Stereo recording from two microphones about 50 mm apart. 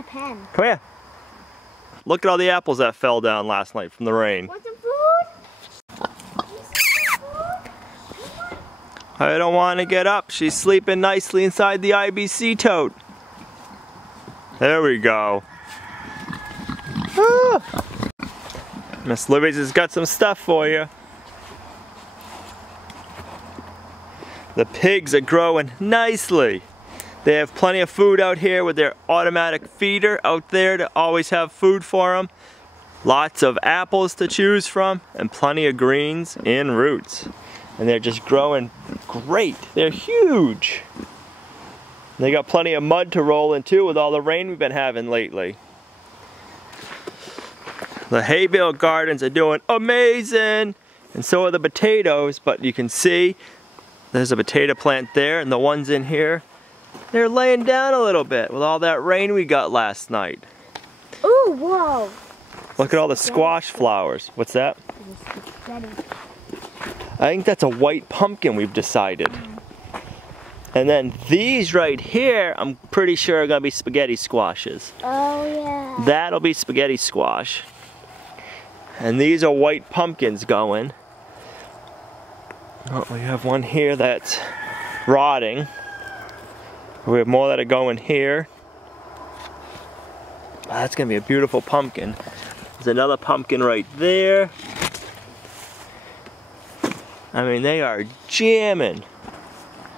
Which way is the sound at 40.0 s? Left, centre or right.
Right.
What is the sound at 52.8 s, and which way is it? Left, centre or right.
Speech, centre.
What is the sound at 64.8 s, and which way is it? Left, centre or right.
Speech, left.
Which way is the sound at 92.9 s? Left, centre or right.
Left.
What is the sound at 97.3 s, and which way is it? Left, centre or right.
Speech, left.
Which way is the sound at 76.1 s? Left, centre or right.
Right.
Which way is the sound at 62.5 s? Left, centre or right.
Right.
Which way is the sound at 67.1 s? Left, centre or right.
Right.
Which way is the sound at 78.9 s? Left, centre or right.
Centre.